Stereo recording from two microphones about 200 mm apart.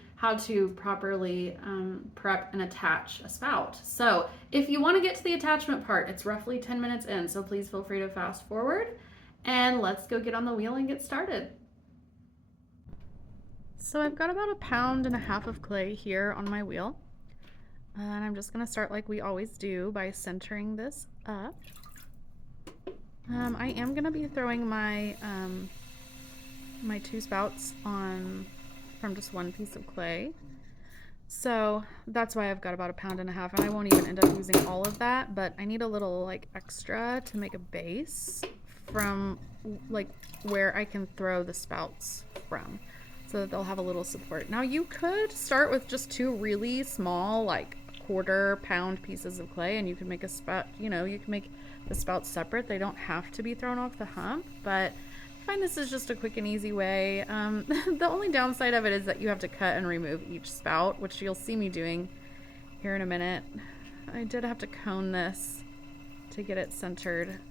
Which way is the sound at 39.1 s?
5° right (ahead or behind).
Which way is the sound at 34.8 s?
Centre (ahead or behind).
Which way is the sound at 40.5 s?
Centre (ahead or behind).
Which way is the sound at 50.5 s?
10° right (ahead or behind).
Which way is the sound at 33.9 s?
10° left (ahead or behind).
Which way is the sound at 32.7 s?
10° right (ahead or behind).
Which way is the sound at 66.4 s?
Centre (ahead or behind).